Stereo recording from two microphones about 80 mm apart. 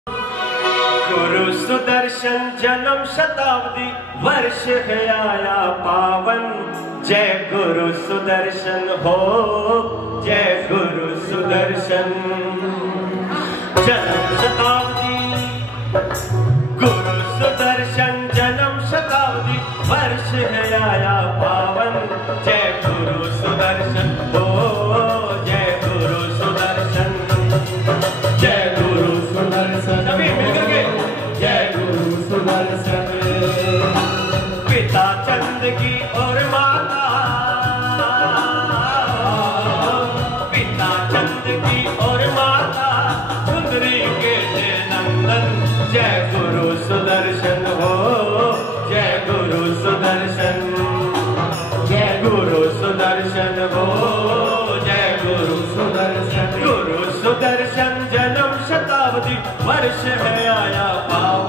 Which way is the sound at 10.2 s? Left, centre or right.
Left.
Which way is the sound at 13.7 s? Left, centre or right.
Left.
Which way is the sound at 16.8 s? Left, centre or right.
Left.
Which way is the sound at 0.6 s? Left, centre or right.
Centre.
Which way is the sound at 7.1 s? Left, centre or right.
Left.